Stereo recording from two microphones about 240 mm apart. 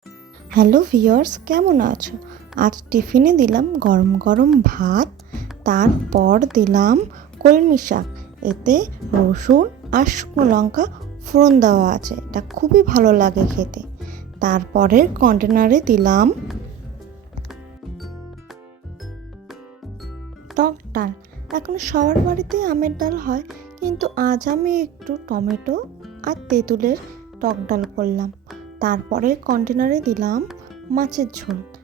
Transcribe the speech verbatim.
Hello viewers, কেমন আছো? আজ টিফিনে দিলাম গরম গরম ভাত, তারপর দিলাম কলমি শাক। এতে রসুন আর শুকনো লঙ্কা ফোড়ন দেওয়া আছে, এটা খুবই ভালো লাগে খেতে। তারপরে কন্টেনারে দিলাম টক ডাল। এখন সবার বাড়িতে আমের ডাল হয়, কিন্তু আজ আমি একটু টমেটো আর তেঁতুলের টক ডাল করলাম। তারপরে কন্টেনারে দিলাম মাছের ঝোল।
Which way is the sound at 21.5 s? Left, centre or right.
Right.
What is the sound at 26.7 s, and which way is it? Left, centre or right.
Speech, right.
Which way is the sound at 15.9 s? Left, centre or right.
Right.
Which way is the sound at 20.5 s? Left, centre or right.
Right.